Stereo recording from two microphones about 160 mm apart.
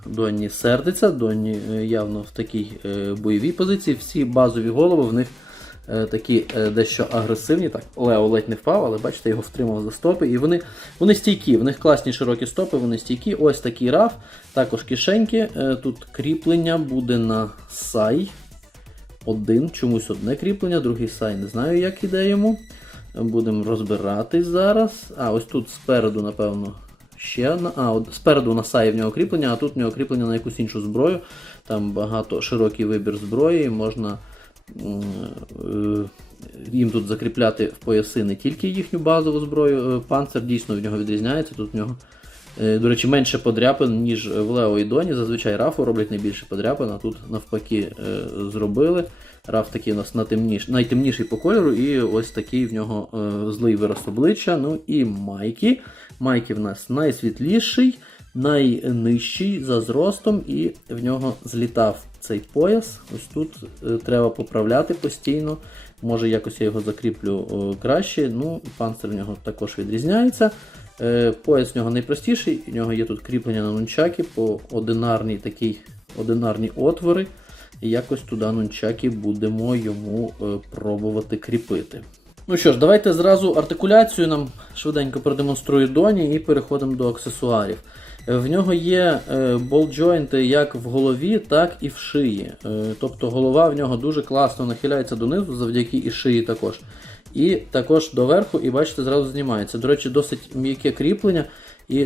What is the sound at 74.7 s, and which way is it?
Speech, 15° left (ahead or behind).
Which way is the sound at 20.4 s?
10° left (ahead or behind).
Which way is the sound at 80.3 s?
15° left (ahead or behind).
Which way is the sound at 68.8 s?
15° left (ahead or behind).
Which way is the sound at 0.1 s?
Centre (ahead or behind).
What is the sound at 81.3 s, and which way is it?
Speech, 5° left (ahead or behind).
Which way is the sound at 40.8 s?
5° left (ahead or behind).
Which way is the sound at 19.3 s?
15° left (ahead or behind).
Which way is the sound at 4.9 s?
20° left (ahead or behind).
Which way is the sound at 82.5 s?
10° left (ahead or behind).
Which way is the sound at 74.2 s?
Centre (ahead or behind).